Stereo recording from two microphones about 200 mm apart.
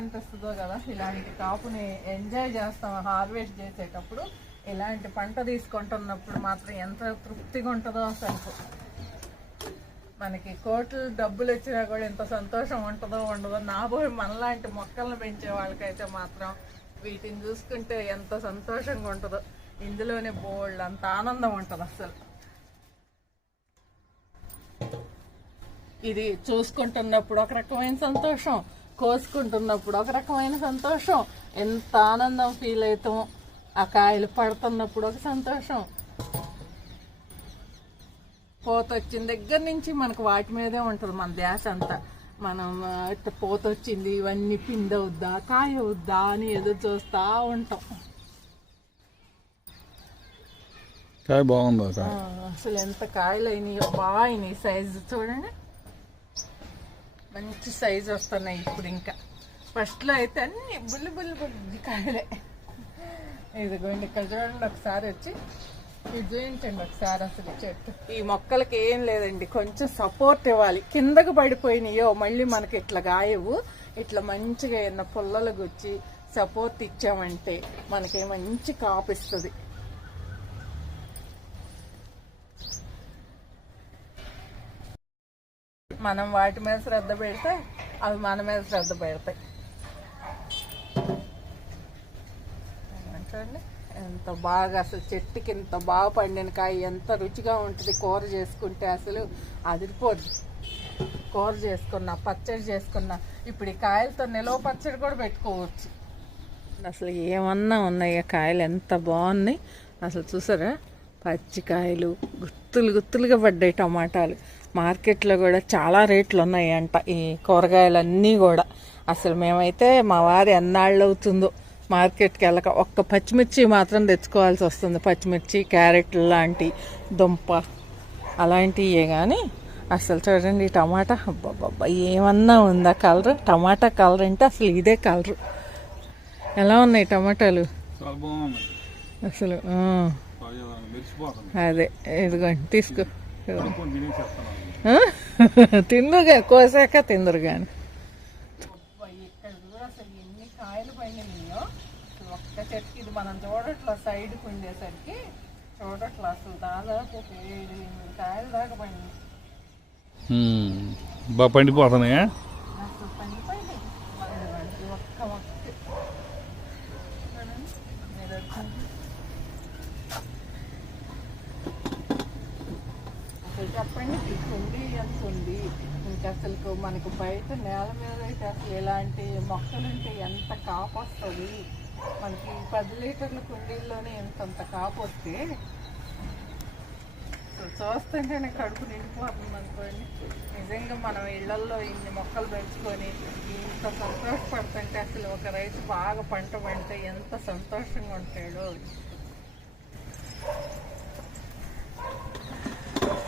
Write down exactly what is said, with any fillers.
అనిపిస్తుందో కదా, ఇలాంటి కాపుని ఎంజాయ్ చేస్తాం హార్వెస్ట్ చేసేటప్పుడు. ఇలాంటి పంట తీసుకుంటున్నప్పుడు మాత్రం ఎంత తృప్తిగా ఉంటుందో అసలు. మనకి కోట్లు డబ్బులు వచ్చినా కూడా ఎంత సంతోషం ఉంటుందో ఉండదో. నాబోయి మనలాంటి మొక్కలను పెంచే వాళ్ళకైతే మాత్రం వీటిని చూసుకుంటే ఎంత సంతోషంగా ఉంటుందో. ఇందులోనే బోల్డ్ అంత ఆనందం ఉంటుంది అసలు. ఇది చూసుకుంటున్నప్పుడు ఒక రకమైన సంతోషం, కోసుకుంటున్నప్పుడు ఒక రకమైన సంతోషం. ఎంత ఆనందం ఫీల్ అవుతాం. ఆ కాయలు పడుతున్నప్పుడు ఒక సంతోషం. పూత వచ్చిన దగ్గర నుంచి మనకు వాటి మీదే ఉంటుంది మన ధ్యాస అంతా. మనం పూత వచ్చింది, ఇవన్నీ పిండి అవుద్దా కాయ అవుద్దా అని ఎదురు చూస్తూ ఉంటాం. బాగుంది అసలు, ఎంత కాయలు అయినాయో. బాగా అయినాయి సైజు చూడండి, మంచి సైజు వస్తున్నాయి ఇప్పుడు. ఇంకా ఫస్ట్లో అయితే అన్ని బుల్లి బుల్లి బుల్లి కాయలే. ఇదిగోండి ఇక్కడ చూడండి, ఒకసారి వచ్చి ఇది చూపించండి ఒకసారి. అసలు చెట్టు ఈ మొక్కలకి ఏం లేదండి, కొంచెం సపోర్ట్ ఇవ్వాలి. కిందకు పడిపోయినాయో మళ్ళీ మనకి ఇట్లా గాయవు. ఇట్లా మంచిగా ఎన్న పుల్లలు గుచ్చి సపోర్ట్ ఇచ్చామంటే మనకి మంచి కాపిస్తుంది. మనం వాటి మీద శ్రద్ధ పెడితే అవి మన మీద శ్రద్ధ పెడతాయి. చూడండి ఎంత బాగా, అసలు చెట్టుకి ఎంత బాగా పండిన కాయ ఎంత రుచిగా ఉంటుంది. కూర చేసుకుంటే అసలు అదిరిపోద్ది. కూర చేసుకున్నా, పచ్చడి చేసుకున్నా. ఇప్పుడు ఈ కాయలతో నిలవ పచ్చడి కూడా పెట్టుకోవచ్చు. అసలు ఏమన్నా ఉన్నాయి కాయలు, ఎంత బాగున్నాయి అసలు. చూసారా, పచ్చికాయలు గుత్తులు గుత్తులుగా పడ్డాయి. టమాటాలు మార్కెట్లో కూడా చాలా రేట్లు ఉన్నాయంట ఈ కూరగాయలన్నీ కూడా. అసలు మేమైతే మా వారి ఎన్నాళ్ళు అవుతుందో మార్కెట్కి వెళ్ళక, ఒక్క పచ్చిమిర్చి మాత్రం తెచ్చుకోవాల్సి వస్తుంది. పచ్చిమిర్చి, క్యారెట్లు లాంటి, దుంప అలాంటివే. కానీ అసలు చూడండి టమాటా, అబ్బాబ్బా ఏమన్నా ఉందా కలర్. టమాటా కలర్ అంటే అసలు ఇదే కలరు. ఎలా ఉన్నాయి టమాటాలు అసలు. అదే ఇదిగోండి తీసుకో, తిందుగా కోసాక తిందరు. కానీ ఇక్కడ కూడా అసలు ఎన్ని కాయలు పైనాయో ఒక్క చెట్టుకి. ఇది మనం చూడట్లా, సైడ్కి ఉండేసరికి చూడట్లా. అసలు దాదాపు ఏడు ఎనిమిది కాయలు దాకా పైనాయి. బాగా పండిపోతున్నాయా అసలు, పండిపోయింది ఒక్క మొక్క. చెప్పండి ఉంది ఎంత ఉంది. ఇంకా అసలు మనకు బయట నేల మీద అయితే అసలు ఇలాంటి మొక్కలుంటే ఎంత కాపు వస్తుంది. మనకి పది లీటర్ల కుండీల్లోనే ఎంతంత కాపు వస్తే చూస్తుంటేనే కడుపు నిండిపోతుంది అనుకోండి. నిజంగా మనం ఇళ్లల్లో ఇన్ని మొక్కలు పెంచుకొని ఇంత సంతోషపడుతుంటే అసలు ఒక రైతు బాగా పంట పండితే ఎంత సంతోషంగా ఉంటాడో.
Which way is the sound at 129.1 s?
5° right (ahead or behind).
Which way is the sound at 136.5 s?
5° right (ahead or behind).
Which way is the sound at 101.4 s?
15° left (ahead or behind).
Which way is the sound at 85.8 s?
5° left (ahead or behind).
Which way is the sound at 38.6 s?
20° right (ahead or behind).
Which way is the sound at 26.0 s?
25° right (ahead or behind).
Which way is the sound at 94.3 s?
10° left (ahead or behind).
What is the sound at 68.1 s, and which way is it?
A woman's voice, 10° left (ahead or behind).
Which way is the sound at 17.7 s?
5° left (ahead or behind).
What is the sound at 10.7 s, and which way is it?
Speech, 5° left (ahead or behind).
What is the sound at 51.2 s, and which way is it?
A woman's voice, 5° right (ahead or behind).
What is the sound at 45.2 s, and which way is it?
Speech, 20° right (ahead or behind).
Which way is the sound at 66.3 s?
25° right (ahead or behind).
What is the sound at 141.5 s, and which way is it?
Speech, 10° right (ahead or behind).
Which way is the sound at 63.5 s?
15° right (ahead or behind).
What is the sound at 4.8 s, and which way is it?
Speech, 10° left (ahead or behind).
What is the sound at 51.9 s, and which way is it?
A woman's voice, 10° right (ahead or behind).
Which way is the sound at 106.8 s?
Centre (ahead or behind).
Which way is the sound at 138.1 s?
10° left (ahead or behind).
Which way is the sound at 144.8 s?
5° right (ahead or behind).